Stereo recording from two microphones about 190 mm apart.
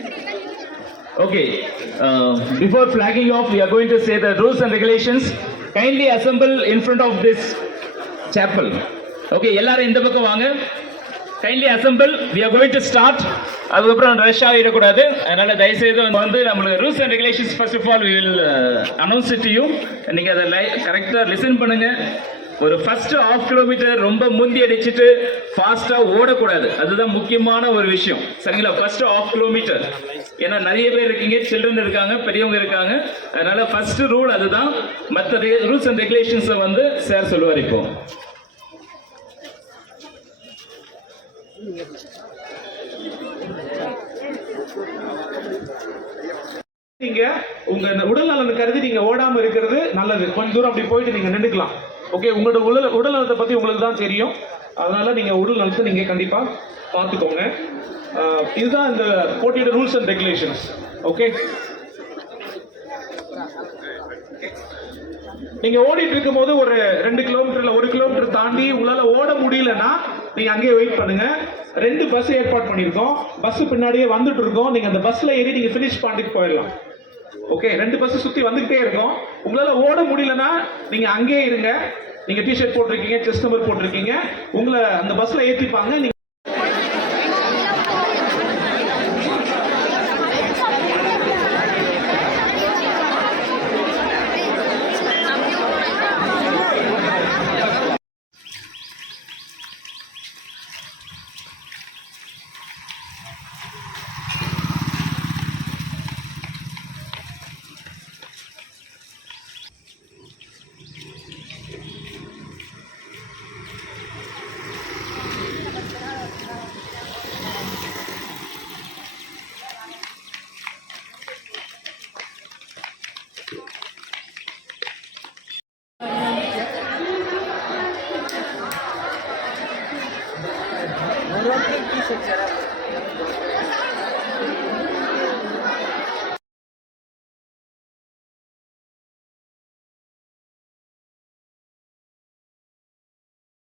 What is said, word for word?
Okay, uh, before flagging off, we are going to say the rules and regulations. Kindly assemble in front of this chapel. Okay, எல்லாரும் இந்த பக்கம் வாங்க. Kindly assemble. We are going to start. அதுக்கப்புறம் rush ஆகிடக்கூடாது. அதனால தயவுசெய்து வந்து நம்மளுக்கு rules and regulations first of all we will announce it to you. நீங்கள் அதை கரெக்டாக லிசன் பண்ணுங்க. ஒரு ஃபர்ஸ்ட் ஹாஃப் கிலோமீட்டர் ரொம்ப முந்தி அடிச்சுட்டு ஃபாஸ்ட்டாக ஓடக்கூடாது. அதுதான் முக்கியமான ஒரு விஷயம். சரிங்களா? First half kilometre. ஏன்னா நிறைய பேர் இருக்கீங்க, சில்ட்ரன் இருக்காங்க, பெரியவங்க இருக்காங்க. அதனால ஃபர்ஸ்ட் ரூல் அதுதான். மற்ற ரூல்ஸ் அண்ட் ரெகுலேஷன்ஸை வந்து சார் சொல்லுவார். இப்போ நீங்க உங்க உடல் நலனை கருதி நீங்க ஓடாம இருக்கிறது நல்லது. கொஞ்ச தூரம் அப்படி போயிட்டு நீங்க நின்றுக்கலாம். ஓகே, உங்களோட உடல் உடல் நலத்தை பத்தி உங்களுக்கு தான் தெரியும். அதனால நீங்க உடல் நலத்தை நீங்க கண்டிப்பா பார்த்துக்கோங்க. இதுதான் இந்த போட்டியோட ரூல்ஸ் அண்ட் ரெகுலேஷன்ஸ். ஓகே, நீங்க ஓடிட்டு இருக்கும் போது ஒரு ரெண்டு கிலோமீட்டர்ல ஒரு கிலோமீட்டர் தாண்டி உங்களால ஓட முடியலன்னா நீங்க அங்கேயே வெயிட் பண்ணுங்க. ரெண்டு பஸ் ஏற்பாடு பண்ணிருக்கோம். பஸ் பின்னாடியே வந்துட்டு இருக்கோம். நீங்க அந்த பஸ்ல ஏறி நீங்க பினிஷ் பண்ணிட்டு போயிடலாம். ஓகே, ரெண்டு பஸ் சுத்தி வந்துகிட்டே இருக்கும். உங்களால ஓட முடியலன்னா நீங்க அங்கேயே இருங்க. நீங்க டிஷர்ட் போட்டிருக்கீங்க, செஸ்ட் நம்பர் போட்டிருக்கீங்க, உங்களை அந்த பஸ்ல ஏற்றிப்பாங்க. நீங்க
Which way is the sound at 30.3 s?
65° left (ahead or behind).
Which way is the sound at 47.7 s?
75° left (ahead or behind).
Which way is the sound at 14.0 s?
20° left (ahead or behind).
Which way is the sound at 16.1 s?
20° left (ahead or behind).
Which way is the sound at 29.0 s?
60° left (ahead or behind).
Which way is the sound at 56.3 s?
55° right (ahead or behind).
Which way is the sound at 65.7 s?
40° left (ahead or behind).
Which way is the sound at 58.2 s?
55° right (ahead or behind).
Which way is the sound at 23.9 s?
60° left (ahead or behind).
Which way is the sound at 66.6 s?
65° left (ahead or behind).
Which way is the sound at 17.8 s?
40° left (ahead or behind).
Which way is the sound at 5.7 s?
45° right (ahead or behind).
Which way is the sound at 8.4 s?
65° right (ahead or behind).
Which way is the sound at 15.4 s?
35° left (ahead or behind).